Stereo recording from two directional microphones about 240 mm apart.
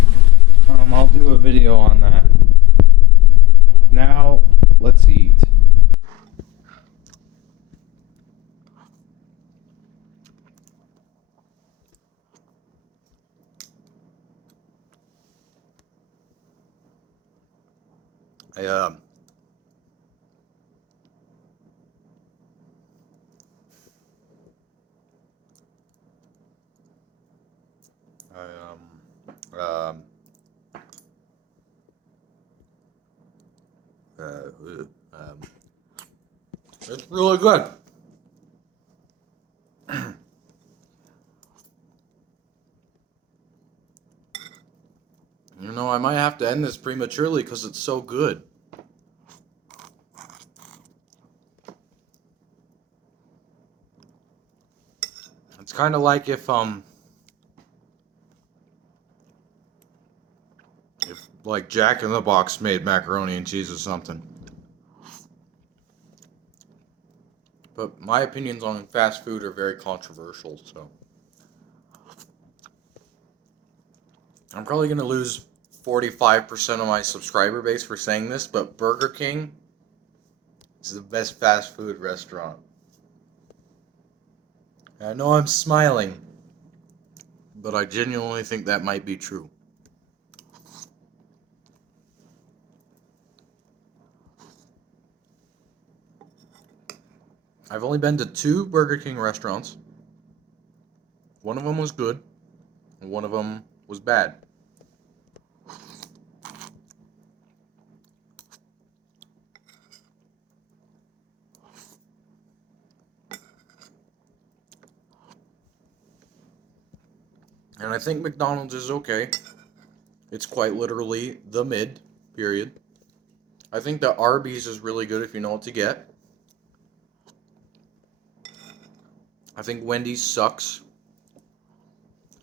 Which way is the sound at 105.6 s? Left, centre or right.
Centre.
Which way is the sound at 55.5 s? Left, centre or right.
Centre.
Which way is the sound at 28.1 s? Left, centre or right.
Centre.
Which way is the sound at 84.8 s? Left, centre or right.
Centre.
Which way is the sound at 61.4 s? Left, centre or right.
Centre.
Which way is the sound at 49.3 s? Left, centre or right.
Centre.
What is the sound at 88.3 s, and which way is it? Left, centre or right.
Speech, centre.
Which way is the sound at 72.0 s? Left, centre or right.
Centre.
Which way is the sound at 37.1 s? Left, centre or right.
Left.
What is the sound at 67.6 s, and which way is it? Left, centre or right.
Speech, centre.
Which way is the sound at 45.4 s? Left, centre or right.
Centre.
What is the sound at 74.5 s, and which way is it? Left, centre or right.
Speech, centre.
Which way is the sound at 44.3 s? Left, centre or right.
Right.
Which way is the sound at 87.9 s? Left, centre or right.
Centre.